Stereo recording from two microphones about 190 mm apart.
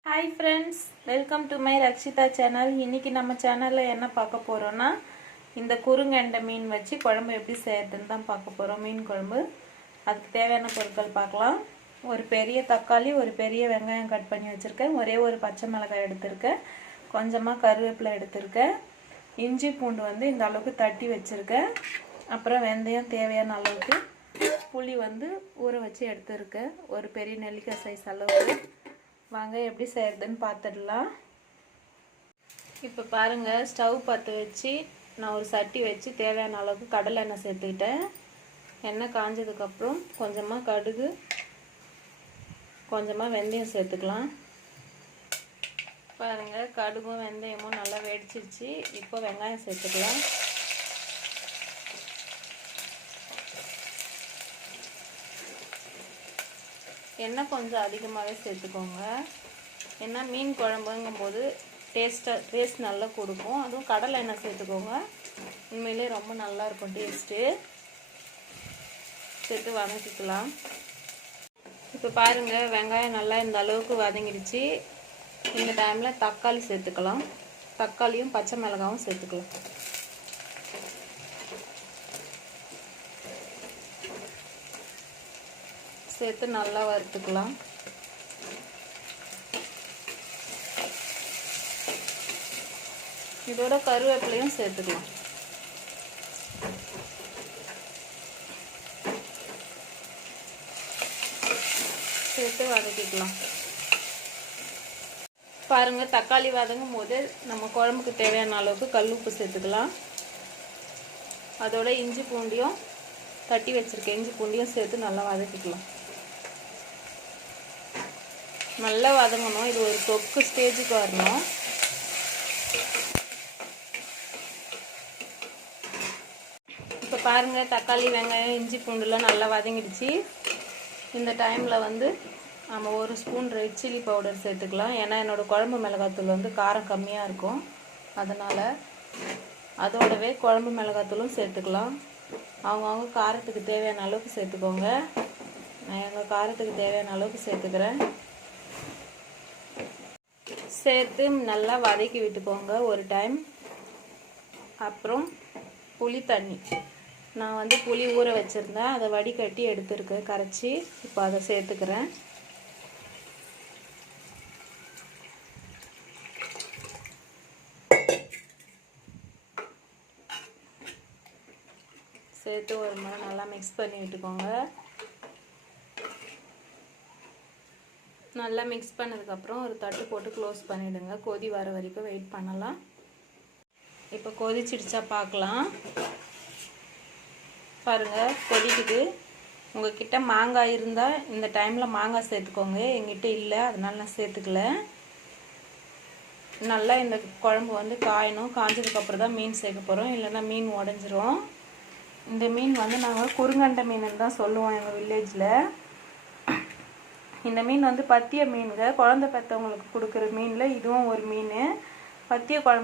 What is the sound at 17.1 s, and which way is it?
A woman's voice, 20° right (ahead or behind).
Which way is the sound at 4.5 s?
35° right (ahead or behind).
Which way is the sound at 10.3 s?
20° right (ahead or behind).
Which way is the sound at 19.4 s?
15° right (ahead or behind).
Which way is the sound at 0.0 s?
20° right (ahead or behind).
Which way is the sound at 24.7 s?
25° right (ahead or behind).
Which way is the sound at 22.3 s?
15° right (ahead or behind).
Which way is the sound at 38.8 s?
20° right (ahead or behind).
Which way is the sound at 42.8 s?
20° right (ahead or behind).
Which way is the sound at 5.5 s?
20° right (ahead or behind).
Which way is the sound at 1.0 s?
20° right (ahead or behind).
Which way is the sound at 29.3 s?
20° right (ahead or behind).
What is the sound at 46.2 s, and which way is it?
Speech, 15° right (ahead or behind).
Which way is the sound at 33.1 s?
20° right (ahead or behind).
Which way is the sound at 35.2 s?
20° right (ahead or behind).